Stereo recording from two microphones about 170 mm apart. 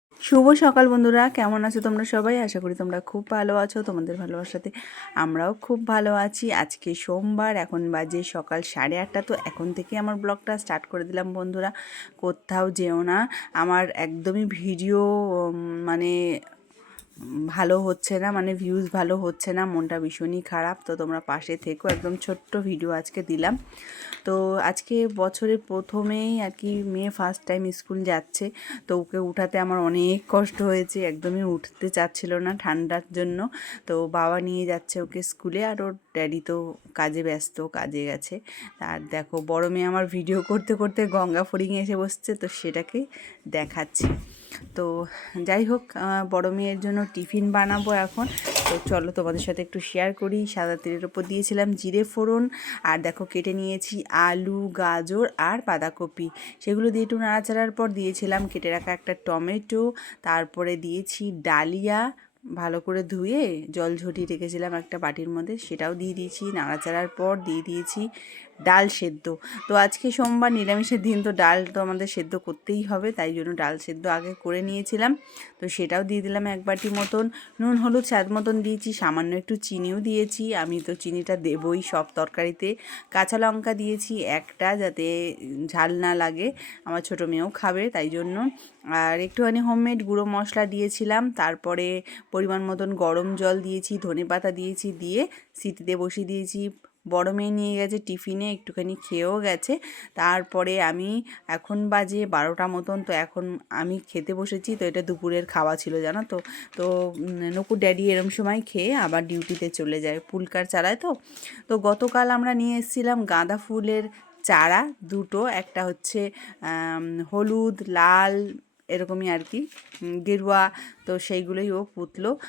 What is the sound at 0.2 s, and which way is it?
A woman's voice, 25° left (ahead or behind).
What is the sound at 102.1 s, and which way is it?
Speech, 15° left (ahead or behind).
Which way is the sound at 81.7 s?
15° left (ahead or behind).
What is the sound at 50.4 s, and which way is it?
Speech, 20° left (ahead or behind).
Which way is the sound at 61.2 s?
20° left (ahead or behind).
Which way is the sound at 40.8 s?
20° left (ahead or behind).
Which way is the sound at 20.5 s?
20° left (ahead or behind).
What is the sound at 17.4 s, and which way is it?
Speech, 20° left (ahead or behind).